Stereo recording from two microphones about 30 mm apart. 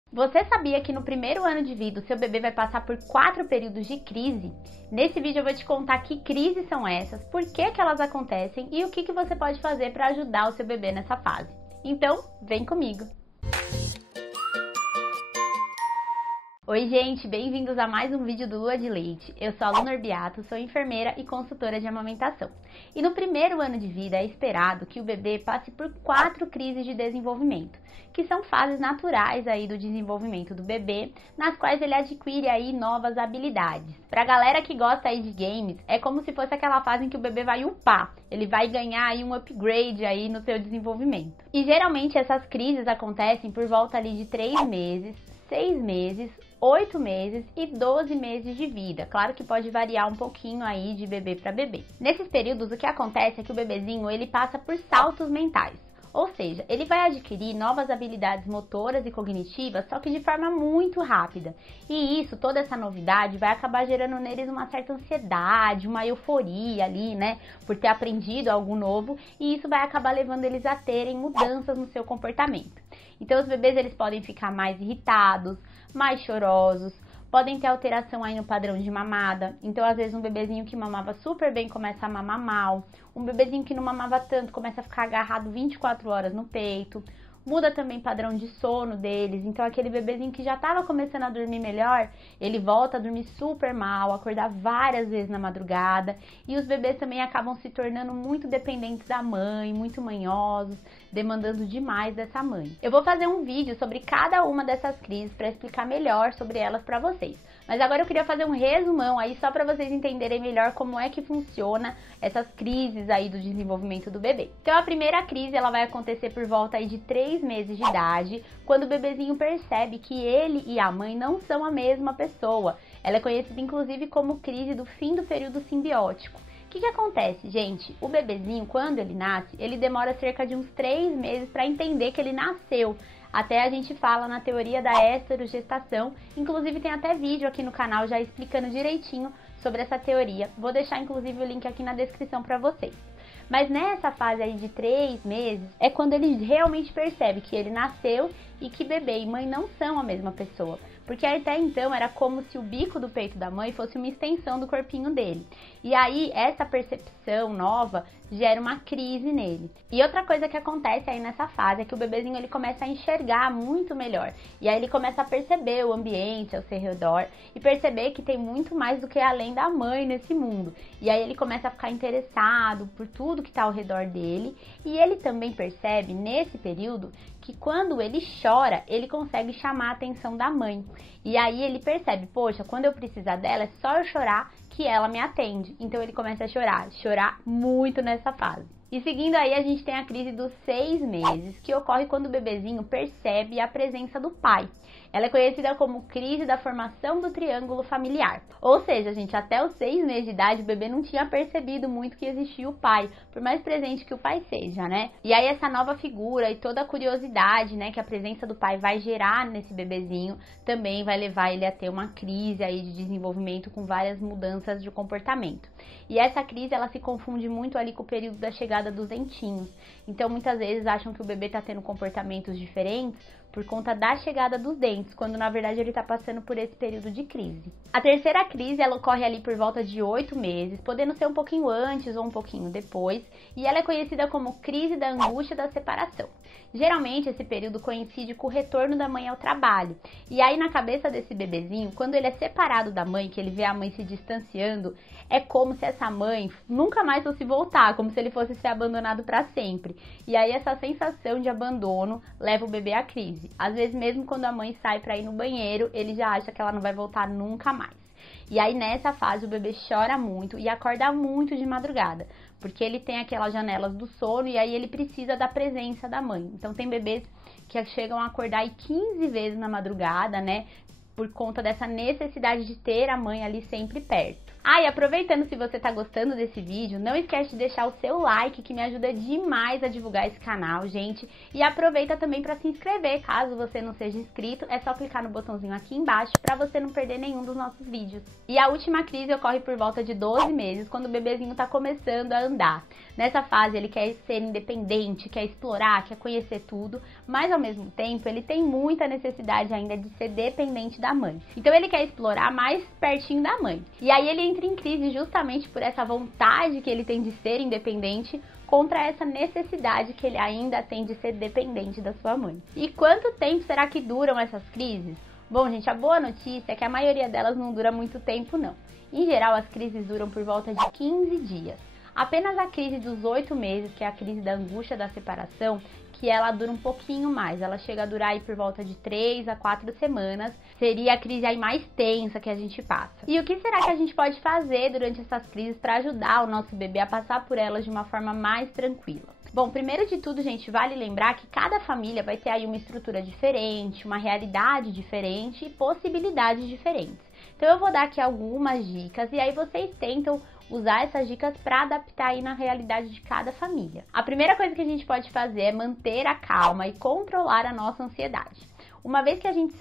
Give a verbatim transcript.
Você sabia que no primeiro ano de vida o seu bebê vai passar por quatro períodos de crise? Nesse vídeo eu vou te contar que crises são essas, por que que elas acontecem e o que que você pode fazer para ajudar o seu bebê nessa fase. Então, vem comigo! Oi gente, bem-vindos a mais um vídeo do Lua de Leite. Eu sou a Lu Norbiato, sou enfermeira e consultora de amamentação. E no primeiro ano de vida é esperado que o bebê passe por quatro crises de desenvolvimento, que são fases naturais aí do desenvolvimento do bebê, nas quais ele adquire aí novas habilidades. Pra galera que gosta aí de games, é como se fosse aquela fase em que o bebê vai upar, ele vai ganhar aí um upgrade aí no seu desenvolvimento. E geralmente essas crises acontecem por volta ali de três meses, seis meses, oito meses e doze meses de vida. Claro que pode variar um pouquinho aí de bebê para bebê. Nesses períodos o que acontece é que o bebezinho ele passa por saltos mentais. Ou seja, ele vai adquirir novas habilidades motoras e cognitivas, só que de forma muito rápida. E isso, toda essa novidade, vai acabar gerando neles uma certa ansiedade, uma euforia ali, né? Por ter aprendido algo novo, e isso vai acabar levando eles a terem mudanças no seu comportamento. Então os bebês eles podem ficar mais irritados, mais chorosos, podem ter alteração aí no padrão de mamada. Então, às vezes, um bebezinho que mamava super bem começa a mamar mal. Um bebezinho que não mamava tanto começa a ficar agarrado vinte e quatro horas no peito. Muda também o padrão de sono deles. Então, aquele bebezinho que já estava começando a dormir melhor, ele volta a dormir super mal, acordar várias vezes na madrugada. E os bebês também acabam se tornando muito dependentes da mãe, muito manhosos, demandando demais dessa mãe. Eu vou fazer um vídeo sobre cada uma dessas crises para explicar melhor sobre elas para vocês. Mas agora eu queria fazer um resumão aí só para vocês entenderem melhor como é que funciona essas crises aí do desenvolvimento do bebê. Então a primeira crise ela vai acontecer por volta aí de três meses de idade, quando o bebezinho percebe que ele e a mãe não são a mesma pessoa. Ela é conhecida inclusive como crise do fim do período simbiótico. O que que acontece, gente? O bebezinho, quando ele nasce, ele demora cerca de uns três meses para entender que ele nasceu. Até a gente fala na teoria da esterogestação, inclusive tem até vídeo aqui no canal já explicando direitinho sobre essa teoria. Vou deixar inclusive o link aqui na descrição para vocês. Mas nessa fase aí de três meses, é quando ele realmente percebe que ele nasceu e que bebê e mãe não são a mesma pessoa. Porque até então era como se o bico do peito da mãe fosse uma extensão do corpinho dele. E aí essa percepção nova gera uma crise nele. E outra coisa que acontece aí nessa fase é que o bebezinho ele começa a enxergar muito melhor. E aí ele começa a perceber o ambiente ao seu redor e perceber que tem muito mais do que além da mãe nesse mundo. E aí ele começa a ficar interessado por tudo que está ao redor dele. E ele também percebe nesse período que quando ele chora, ele consegue chamar a atenção da mãe. E aí ele percebe, poxa, quando eu precisar dela, é só eu chorar que ela me atende. Então ele começa a chorar, chorar muito nessa fase. E seguindo aí, a gente tem a crise dos seis meses, que ocorre quando o bebezinho percebe a presença do pai. Ela é conhecida como crise da formação do triângulo familiar. Ou seja, gente, até os seis meses de idade o bebê não tinha percebido muito que existia o pai, por mais presente que o pai seja, né? E aí essa nova figura e toda a curiosidade, né, que a presença do pai vai gerar nesse bebezinho, também vai levar ele a ter uma crise aí de desenvolvimento com várias mudanças de comportamento. E essa crise, ela se confunde muito ali com o período da chegada dos dentinhos. Então, muitas vezes acham que o bebê tá tendo comportamentos diferentes por conta da chegada dos dentes, quando na verdade ele está passando por esse período de crise. A terceira crise, ela ocorre ali por volta de oito meses, podendo ser um pouquinho antes ou um pouquinho depois, e ela é conhecida como crise da angústia da separação. Geralmente esse período coincide com o retorno da mãe ao trabalho, e aí na cabeça desse bebezinho, quando ele é separado da mãe, que ele vê a mãe se distanciando, é como se essa mãe nunca mais fosse voltar, como se ele fosse ser abandonado para sempre. E aí essa sensação de abandono leva o bebê à crise. Às vezes mesmo quando a mãe sai para ir no banheiro, ele já acha que ela não vai voltar nunca mais. E aí nessa fase o bebê chora muito e acorda muito de madrugada, porque ele tem aquelas janelas do sono e aí ele precisa da presença da mãe. Então tem bebês que chegam a acordar aí quinze vezes na madrugada, né? Por conta dessa necessidade de ter a mãe ali sempre perto. Ah, e aproveitando, se você tá gostando desse vídeo, não esquece de deixar o seu like, que me ajuda demais a divulgar esse canal, gente. E aproveita também para se inscrever, caso você não seja inscrito, é só clicar no botãozinho aqui embaixo para você não perder nenhum dos nossos vídeos. E a última crise ocorre por volta de doze meses, quando o bebezinho tá começando a andar. Nessa fase ele quer ser independente, quer explorar, quer conhecer tudo, mas ao mesmo tempo ele tem muita necessidade ainda de ser dependente da mãe. Então ele quer explorar mais pertinho da mãe. E aí ele entra em crise justamente por essa vontade que ele tem de ser independente contra essa necessidade que ele ainda tem de ser dependente da sua mãe. E quanto tempo será que duram essas crises? Bom, gente, a boa notícia é que a maioria delas não dura muito tempo, não. Em geral, as crises duram por volta de quinze dias. Apenas a crise dos oito meses, que é a crise da angústia da separação, que ela dura um pouquinho mais, ela chega a durar aí por volta de três a quatro semanas, seria a crise aí mais tensa que a gente passa. E o que será que a gente pode fazer durante essas crises para ajudar o nosso bebê a passar por elas de uma forma mais tranquila? Bom, primeiro de tudo, gente, vale lembrar que cada família vai ter aí uma estrutura diferente, uma realidade diferente e possibilidades diferentes. Então eu vou dar aqui algumas dicas e aí vocês tentam usar essas dicas para adaptar aí na realidade de cada família. A primeira coisa que a gente pode fazer é manter a calma e controlar a nossa ansiedade. Uma vez que a gente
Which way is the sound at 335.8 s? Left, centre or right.
Centre.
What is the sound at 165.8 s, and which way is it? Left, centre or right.
A woman's voice, left.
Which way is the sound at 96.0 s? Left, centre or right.
Centre.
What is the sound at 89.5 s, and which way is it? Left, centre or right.
A woman's voice, left.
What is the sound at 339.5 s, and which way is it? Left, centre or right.
A woman's voice, centre.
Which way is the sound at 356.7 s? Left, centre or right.
Left.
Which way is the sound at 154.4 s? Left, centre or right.
Centre.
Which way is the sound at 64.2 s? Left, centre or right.
Centre.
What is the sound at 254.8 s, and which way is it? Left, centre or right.
A woman's voice, left.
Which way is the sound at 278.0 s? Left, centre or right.
Centre.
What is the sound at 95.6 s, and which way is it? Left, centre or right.
Speech, centre.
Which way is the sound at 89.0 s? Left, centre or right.
Centre.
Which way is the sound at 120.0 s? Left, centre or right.
Centre.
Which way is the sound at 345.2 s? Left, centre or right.
Centre.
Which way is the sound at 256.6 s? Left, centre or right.
Centre.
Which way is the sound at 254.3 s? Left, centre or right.
Centre.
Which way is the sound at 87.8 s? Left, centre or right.
Centre.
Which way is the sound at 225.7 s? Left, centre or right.
Centre.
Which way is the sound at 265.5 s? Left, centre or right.
Centre.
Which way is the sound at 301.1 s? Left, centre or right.
Centre.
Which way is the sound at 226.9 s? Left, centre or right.
Centre.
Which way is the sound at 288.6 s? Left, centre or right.
Centre.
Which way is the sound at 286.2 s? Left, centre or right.
Centre.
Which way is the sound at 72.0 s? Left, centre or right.
Centre.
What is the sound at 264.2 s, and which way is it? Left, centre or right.
A woman's voice, centre.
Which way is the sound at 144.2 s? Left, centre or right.
Centre.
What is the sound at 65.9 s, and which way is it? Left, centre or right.
A woman's voice, centre.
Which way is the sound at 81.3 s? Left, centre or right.
Centre.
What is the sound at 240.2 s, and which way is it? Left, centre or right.
A woman's voice, centre.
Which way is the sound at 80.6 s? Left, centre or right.
Left.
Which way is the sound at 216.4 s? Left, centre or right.
Centre.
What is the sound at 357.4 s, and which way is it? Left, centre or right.
A woman's voice, centre.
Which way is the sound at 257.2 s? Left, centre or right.
Centre.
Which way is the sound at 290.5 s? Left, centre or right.
Centre.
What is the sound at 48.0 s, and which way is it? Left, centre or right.
A woman's voice, centre.